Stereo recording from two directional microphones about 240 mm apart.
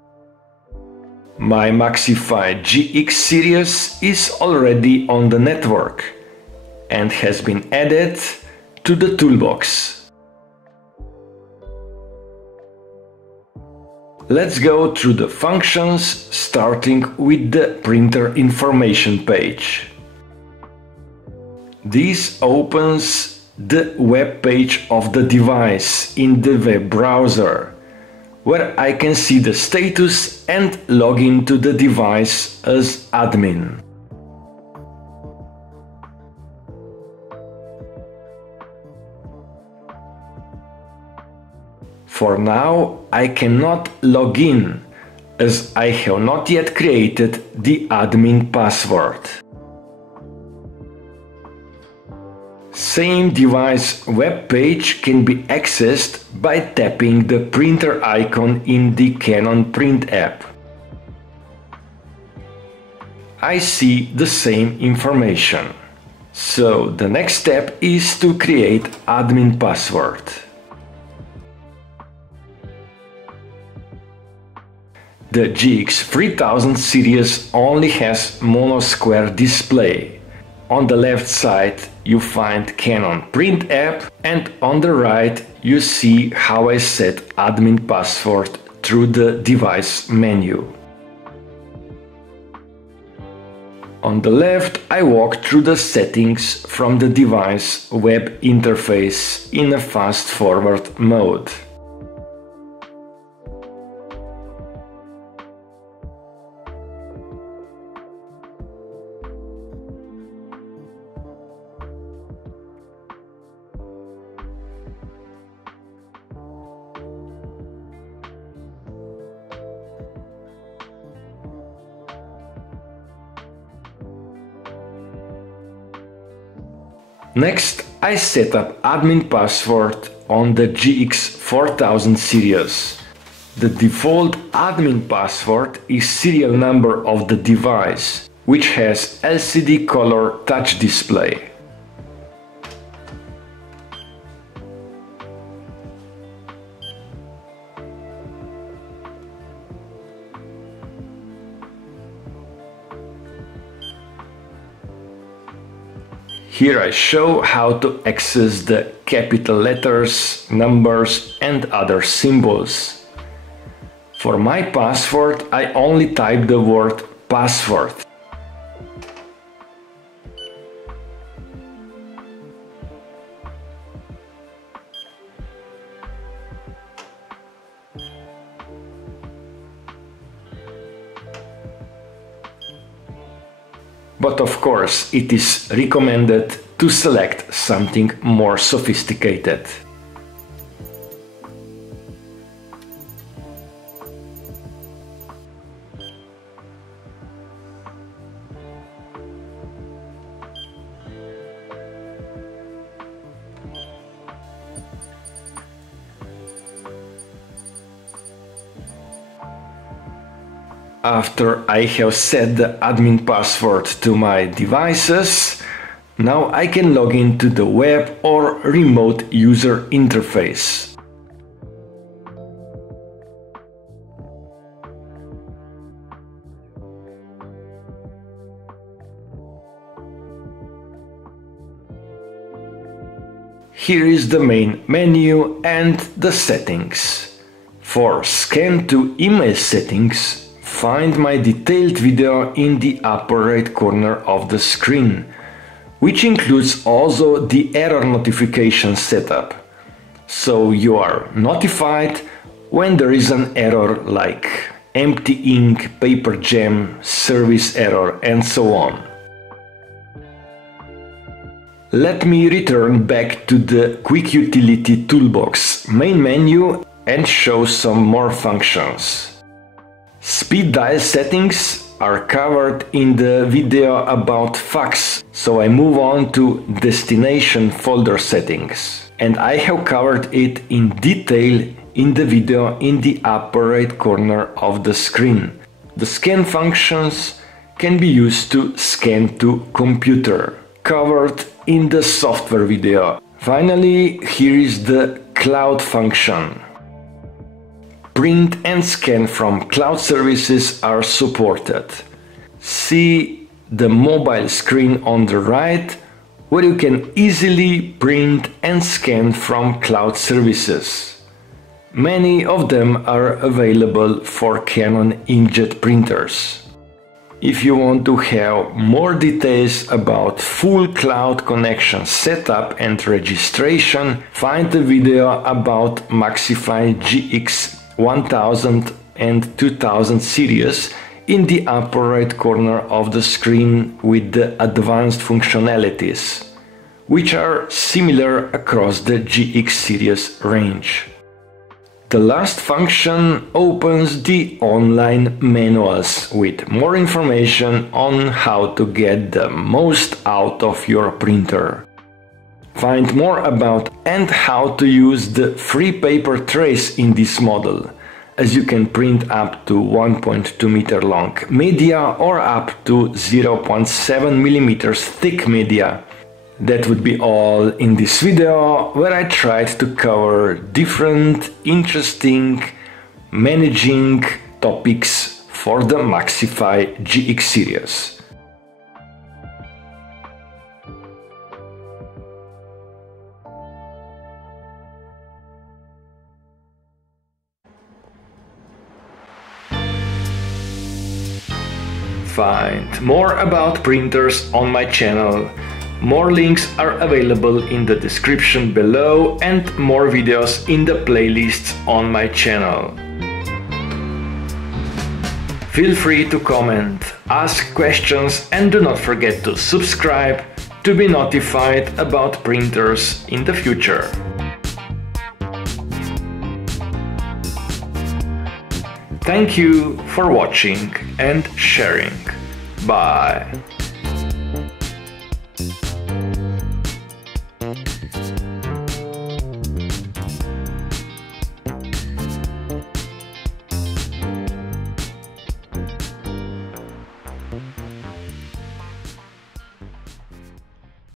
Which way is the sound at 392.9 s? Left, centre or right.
Left.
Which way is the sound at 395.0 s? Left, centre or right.
Left.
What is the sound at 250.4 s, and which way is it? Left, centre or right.
Speech, left.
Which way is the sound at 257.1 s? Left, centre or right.
Left.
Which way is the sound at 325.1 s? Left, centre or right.
Left.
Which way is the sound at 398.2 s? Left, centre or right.
Left.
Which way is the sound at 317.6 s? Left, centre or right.
Left.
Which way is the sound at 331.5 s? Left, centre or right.
Left.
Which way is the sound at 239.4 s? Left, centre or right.
Left.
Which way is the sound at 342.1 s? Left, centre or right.
Left.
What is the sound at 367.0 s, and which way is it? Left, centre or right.
Speech, left.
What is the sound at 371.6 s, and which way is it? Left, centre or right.
Speech, left.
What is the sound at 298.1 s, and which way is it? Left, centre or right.
Speech, left.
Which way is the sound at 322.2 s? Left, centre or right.
Left.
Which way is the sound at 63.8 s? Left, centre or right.
Left.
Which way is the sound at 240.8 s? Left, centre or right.
Left.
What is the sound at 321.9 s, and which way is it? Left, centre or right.
Speech, left.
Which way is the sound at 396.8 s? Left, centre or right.
Left.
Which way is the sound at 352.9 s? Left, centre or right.
Left.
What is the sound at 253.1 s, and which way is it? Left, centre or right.
Speech, left.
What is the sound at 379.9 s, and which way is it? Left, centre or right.
Music, centre.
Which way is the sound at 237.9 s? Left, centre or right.
Left.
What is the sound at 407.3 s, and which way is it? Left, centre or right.
Speech, left.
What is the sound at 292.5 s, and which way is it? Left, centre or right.
Speech, left.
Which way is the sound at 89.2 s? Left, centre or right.
Left.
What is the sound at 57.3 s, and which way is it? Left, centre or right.
Speech, left.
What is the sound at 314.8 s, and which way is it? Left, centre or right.
Speech, left.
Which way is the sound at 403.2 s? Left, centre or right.
Centre.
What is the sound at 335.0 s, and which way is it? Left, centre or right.
Speech, left.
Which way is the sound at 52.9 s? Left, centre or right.
Left.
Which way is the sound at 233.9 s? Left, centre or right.
Left.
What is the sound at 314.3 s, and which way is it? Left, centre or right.
Speech, left.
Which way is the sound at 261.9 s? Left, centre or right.
Left.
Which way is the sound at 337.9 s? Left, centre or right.
Left.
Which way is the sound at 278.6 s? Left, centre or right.
Left.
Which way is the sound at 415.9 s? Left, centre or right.
Centre.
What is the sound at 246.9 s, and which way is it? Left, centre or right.
Speech, left.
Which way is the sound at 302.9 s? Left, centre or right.
Left.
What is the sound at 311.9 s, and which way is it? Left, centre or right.
Speech, left.